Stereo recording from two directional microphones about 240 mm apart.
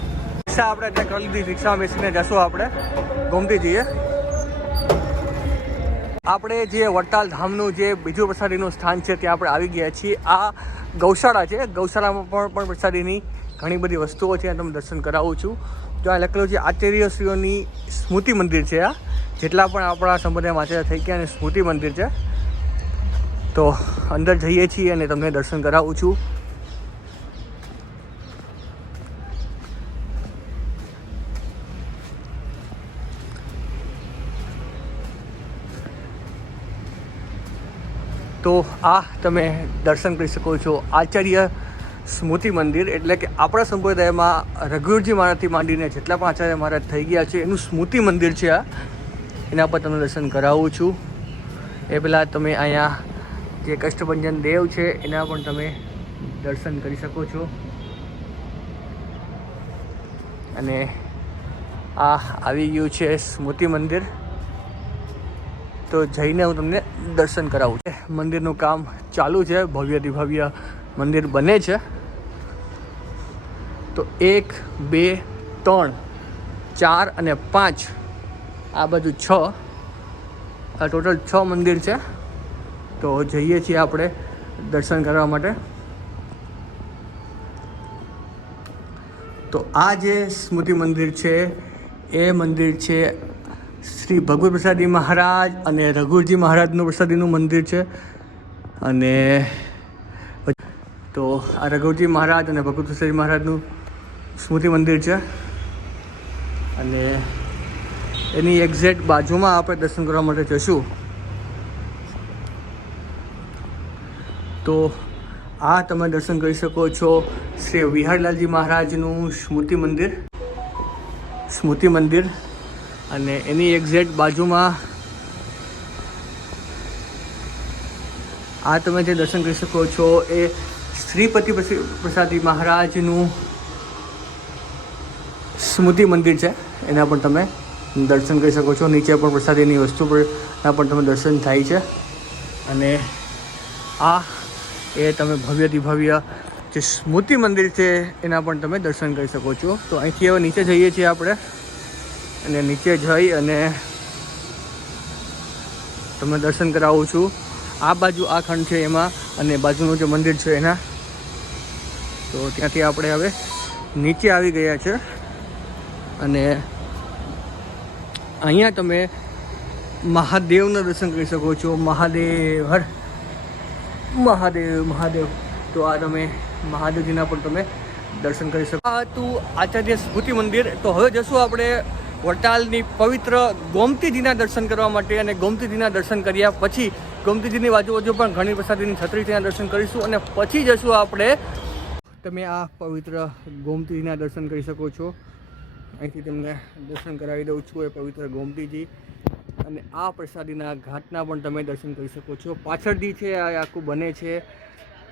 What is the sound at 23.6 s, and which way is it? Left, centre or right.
Speech, centre.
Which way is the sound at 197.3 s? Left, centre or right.
Right.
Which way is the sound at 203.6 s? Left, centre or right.
Centre.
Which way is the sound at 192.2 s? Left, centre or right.
Centre.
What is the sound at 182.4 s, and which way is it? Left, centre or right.
Speech, centre.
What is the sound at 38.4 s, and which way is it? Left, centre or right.
Speech, centre.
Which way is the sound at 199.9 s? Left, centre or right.
Centre.